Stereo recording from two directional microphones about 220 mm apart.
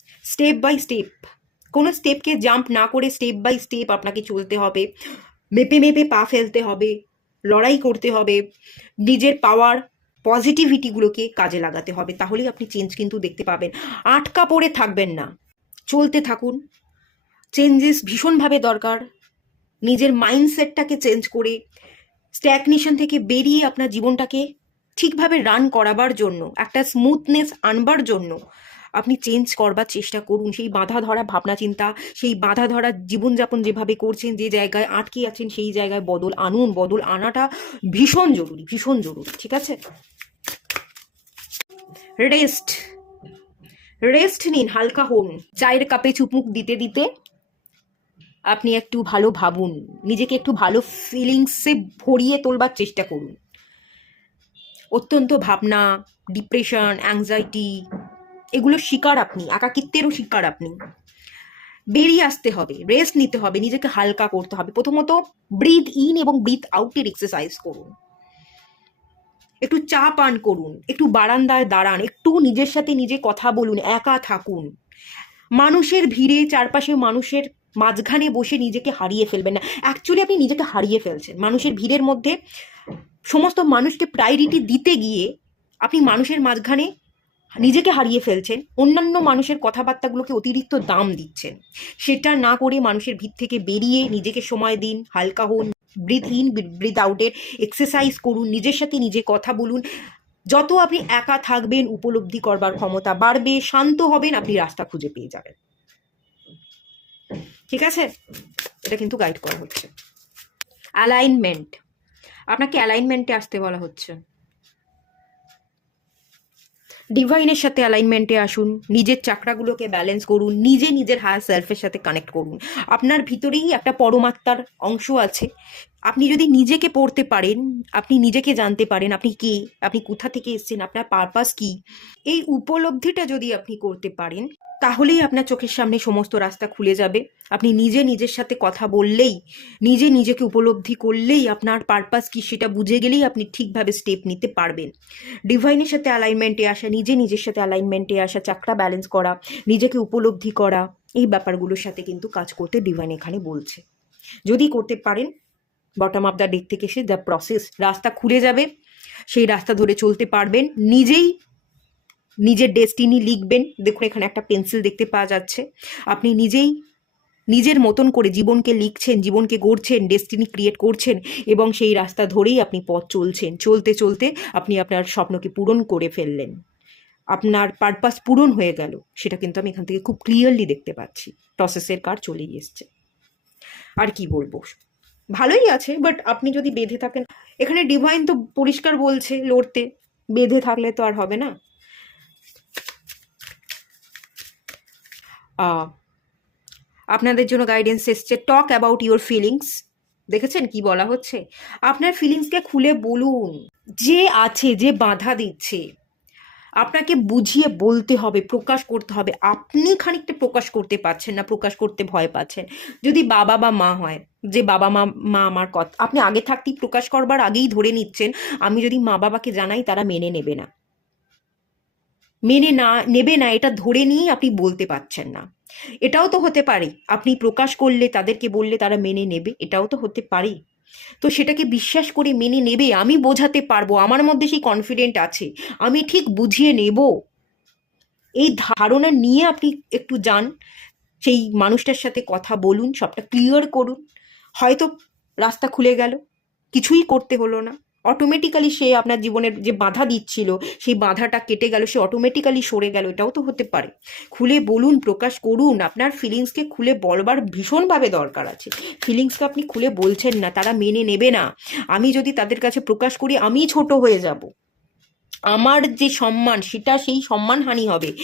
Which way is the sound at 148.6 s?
15° left (ahead or behind).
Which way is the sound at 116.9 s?
15° left (ahead or behind).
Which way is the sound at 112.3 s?
45° left (ahead or behind).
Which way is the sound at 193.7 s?
5° left (ahead or behind).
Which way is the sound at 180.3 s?
30° left (ahead or behind).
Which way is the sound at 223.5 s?
35° left (ahead or behind).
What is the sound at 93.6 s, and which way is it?
A woman's voice, 20° left (ahead or behind).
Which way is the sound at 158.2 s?
45° left (ahead or behind).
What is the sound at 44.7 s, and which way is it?
Speech, 35° left (ahead or behind).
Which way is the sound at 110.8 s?
40° left (ahead or behind).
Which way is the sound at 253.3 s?
45° left (ahead or behind).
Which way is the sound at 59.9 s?
40° left (ahead or behind).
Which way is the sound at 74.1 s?
40° left (ahead or behind).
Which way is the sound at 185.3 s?
40° left (ahead or behind).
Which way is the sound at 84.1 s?
35° left (ahead or behind).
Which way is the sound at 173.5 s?
40° left (ahead or behind).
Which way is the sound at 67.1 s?
40° left (ahead or behind).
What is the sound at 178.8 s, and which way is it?
Speech, 25° left (ahead or behind).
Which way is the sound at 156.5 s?
30° left (ahead or behind).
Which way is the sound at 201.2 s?
45° left (ahead or behind).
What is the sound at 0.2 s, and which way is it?
A woman's voice, 35° left (ahead or behind).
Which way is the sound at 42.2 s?
45° left (ahead or behind).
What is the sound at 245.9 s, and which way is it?
Speech, 30° left (ahead or behind).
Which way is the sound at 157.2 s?
15° left (ahead or behind).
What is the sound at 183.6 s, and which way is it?
Speech, 50° left (ahead or behind).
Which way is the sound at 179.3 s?
45° left (ahead or behind).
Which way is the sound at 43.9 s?
45° left (ahead or behind).